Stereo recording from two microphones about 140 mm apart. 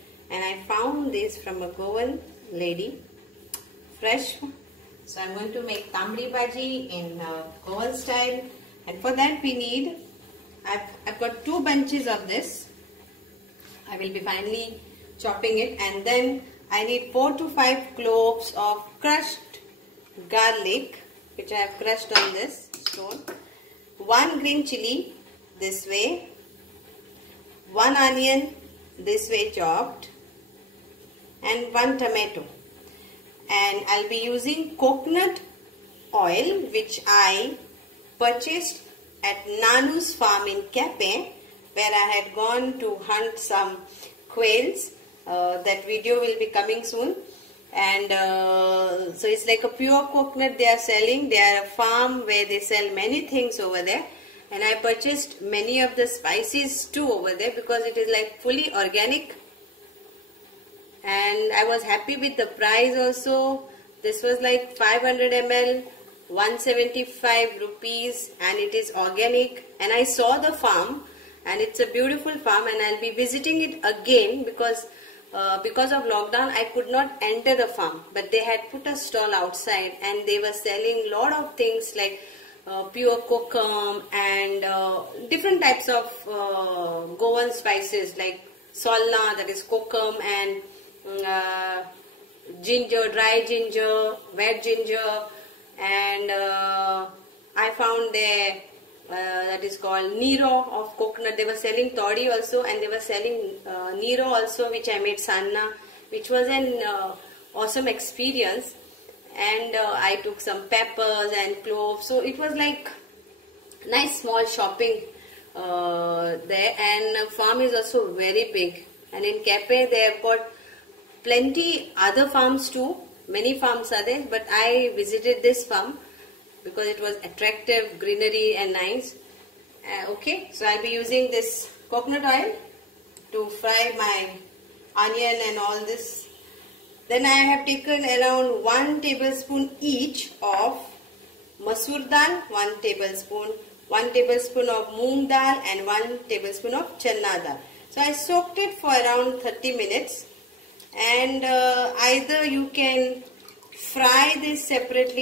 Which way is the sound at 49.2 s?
50° left (ahead or behind).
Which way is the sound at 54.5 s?
85° left.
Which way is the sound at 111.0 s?
65° left (ahead or behind).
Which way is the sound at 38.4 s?
90° left.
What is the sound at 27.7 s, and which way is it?
A woman's voice, 65° left (ahead or behind).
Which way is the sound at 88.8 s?
70° left (ahead or behind).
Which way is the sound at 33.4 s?
60° left (ahead or behind).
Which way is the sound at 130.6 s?
65° left (ahead or behind).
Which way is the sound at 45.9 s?
60° left (ahead or behind).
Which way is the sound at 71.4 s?
75° left (ahead or behind).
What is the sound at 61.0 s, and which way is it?
A woman's voice, 65° left (ahead or behind).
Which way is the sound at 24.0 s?
60° left (ahead or behind).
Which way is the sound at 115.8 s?
75° left (ahead or behind).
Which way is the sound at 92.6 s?
70° left (ahead or behind).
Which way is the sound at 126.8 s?
80° left.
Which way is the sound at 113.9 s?
65° left (ahead or behind).